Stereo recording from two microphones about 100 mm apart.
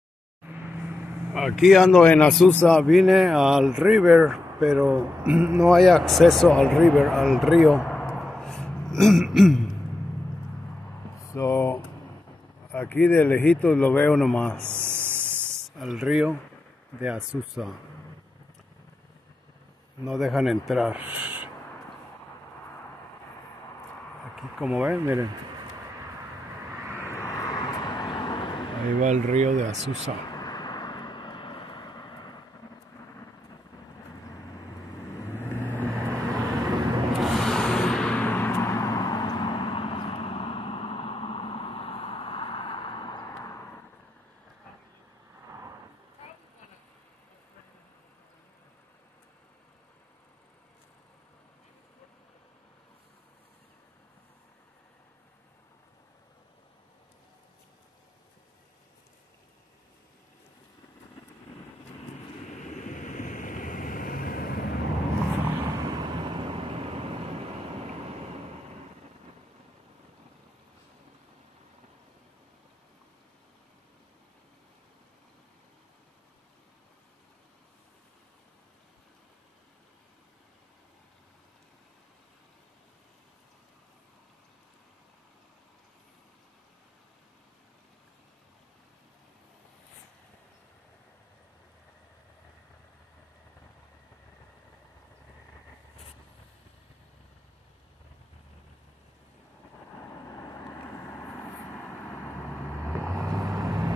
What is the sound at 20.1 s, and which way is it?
Speech, centre (ahead or behind).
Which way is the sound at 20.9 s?
20° right (ahead or behind).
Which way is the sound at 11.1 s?
30° left (ahead or behind).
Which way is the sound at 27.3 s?
35° left (ahead or behind).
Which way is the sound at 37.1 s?
Centre (ahead or behind).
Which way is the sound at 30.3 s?
40° left (ahead or behind).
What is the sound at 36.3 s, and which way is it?
Vehicle, 40° right (ahead or behind).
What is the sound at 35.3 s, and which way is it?
Vehicle, 20° left (ahead or behind).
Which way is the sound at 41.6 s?
65° left (ahead or behind).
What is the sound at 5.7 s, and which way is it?
Speech, centre (ahead or behind).